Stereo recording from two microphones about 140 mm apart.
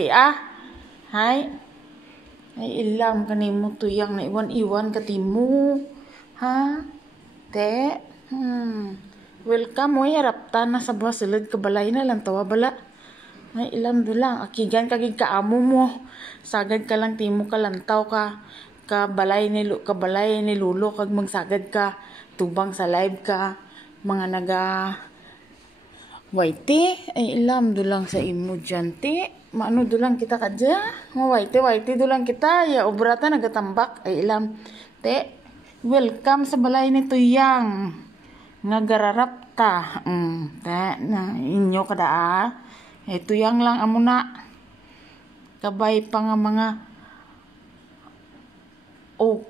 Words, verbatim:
ah hai ai ilam kanimu tuyang na iwan-iwan katimu ha te hmm welcome mo yarapta na sa buwas silid kabalay na lang tawa bala ay ilam dulang akigan kagig kaamo mo sagad ka lang timo ka lantaw ka kabalay ni kabalay ni lulo kag magsagad ka tubang sa live ka mga naga waite ay ilam dulang sa imo dyan te maano dulang kita kadya waite waite dulang kita ya obrata nagatambak ay ilam te welcome sa balay ni tuyang nagararap ta mm, te na inyo kada ah eh tuyang lang amo na kabay pa nga mga oh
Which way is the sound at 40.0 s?
30° left (ahead or behind).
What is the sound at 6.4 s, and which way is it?
A woman's voice, centre (ahead or behind).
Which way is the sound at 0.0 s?
5° left (ahead or behind).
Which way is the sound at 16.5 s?
5° left (ahead or behind).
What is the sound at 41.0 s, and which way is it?
A woman's voice, 20° left (ahead or behind).